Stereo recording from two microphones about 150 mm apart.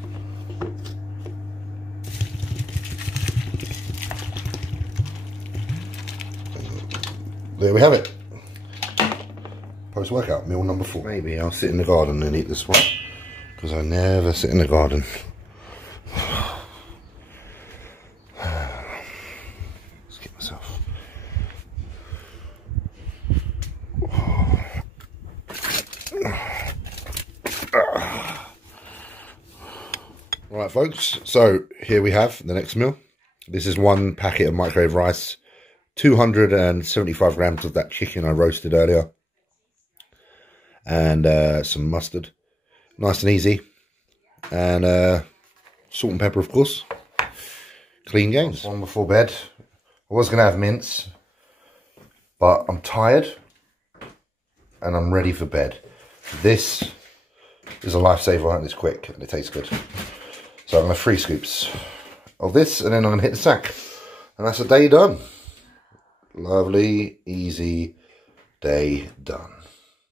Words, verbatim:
There we have it. Post-workout meal number four. Maybe I'll sit in the garden and eat this one, because I never sit in the garden. Let's get myself. Right, folks, so here we have the next meal. This is one packet of microwave rice, two hundred seventy-five grams of that chicken I roasted earlier, and uh, some mustard, nice and easy, and uh, salt and pepper, of course. Clean games. One before bed. I was going to have mince, but I'm tired and I'm ready for bed. This is a lifesaver, and it's quick and it tastes good. So I'm going to have three scoops of this, and then I'm going to hit the sack, and that's a day done. Lovely, easy day done.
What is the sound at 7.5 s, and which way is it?
Speech, 35° right (ahead or behind).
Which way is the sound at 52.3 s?
10° right (ahead or behind).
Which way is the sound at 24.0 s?
20° left (ahead or behind).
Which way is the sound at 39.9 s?
10° left (ahead or behind).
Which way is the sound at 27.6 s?
15° left (ahead or behind).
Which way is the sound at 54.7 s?
10° right (ahead or behind).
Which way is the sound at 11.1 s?
10° left (ahead or behind).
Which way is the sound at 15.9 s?
20° left (ahead or behind).